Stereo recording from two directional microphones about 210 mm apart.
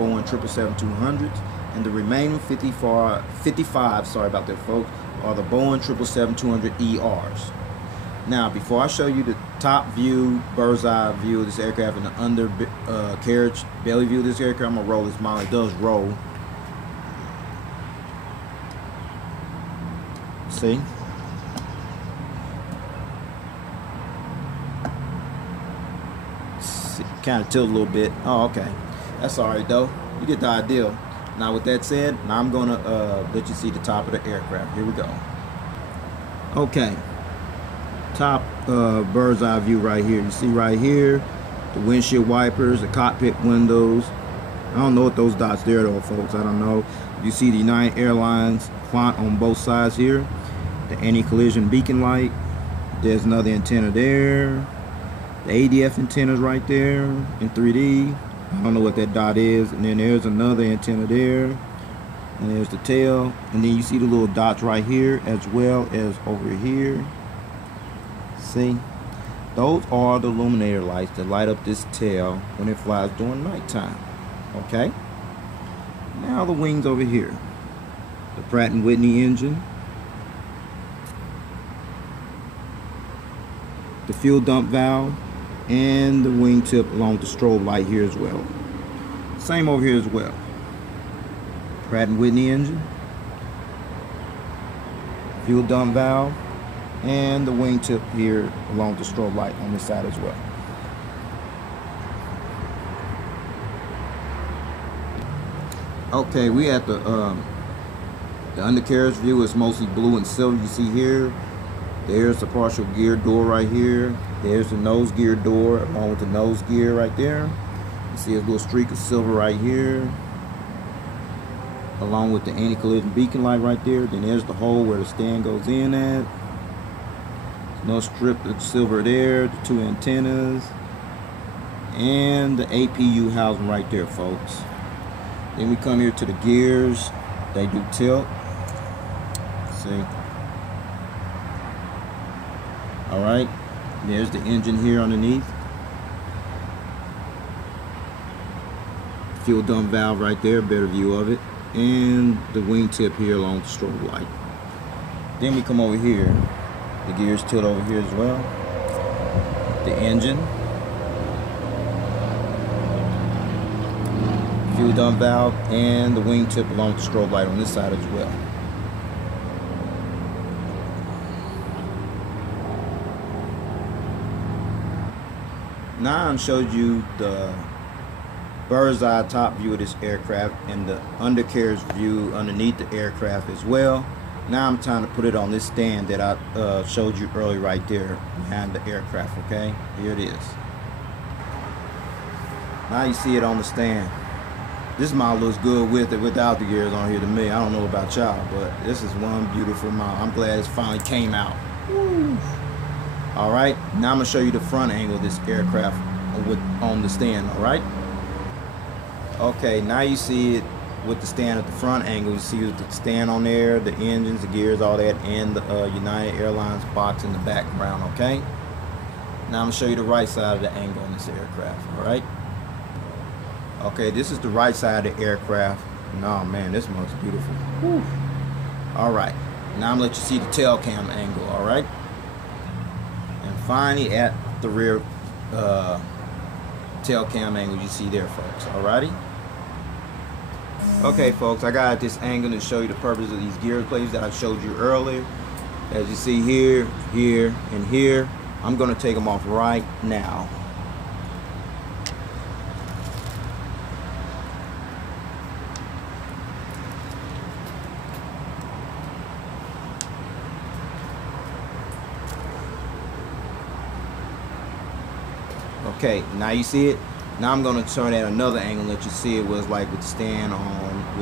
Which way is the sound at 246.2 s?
5° left (ahead or behind).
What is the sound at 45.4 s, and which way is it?
Speech, centre (ahead or behind).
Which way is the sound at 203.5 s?
15° right (ahead or behind).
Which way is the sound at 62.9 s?
Centre (ahead or behind).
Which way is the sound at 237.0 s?
25° right (ahead or behind).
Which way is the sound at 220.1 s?
30° right (ahead or behind).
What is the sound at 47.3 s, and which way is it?
Speech, centre (ahead or behind).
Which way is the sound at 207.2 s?
15° right (ahead or behind).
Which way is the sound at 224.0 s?
15° right (ahead or behind).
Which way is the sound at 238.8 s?
25° right (ahead or behind).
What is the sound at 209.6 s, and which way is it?
Speech, 20° right (ahead or behind).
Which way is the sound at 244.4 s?
30° right (ahead or behind).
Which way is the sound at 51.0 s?
5° left (ahead or behind).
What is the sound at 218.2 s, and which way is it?
Speech, 20° right (ahead or behind).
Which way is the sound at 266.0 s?
Centre (ahead or behind).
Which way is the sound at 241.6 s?
5° left (ahead or behind).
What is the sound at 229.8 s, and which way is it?
Speech, 20° right (ahead or behind).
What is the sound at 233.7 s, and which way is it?
Speech, 15° right (ahead or behind).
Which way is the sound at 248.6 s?
Centre (ahead or behind).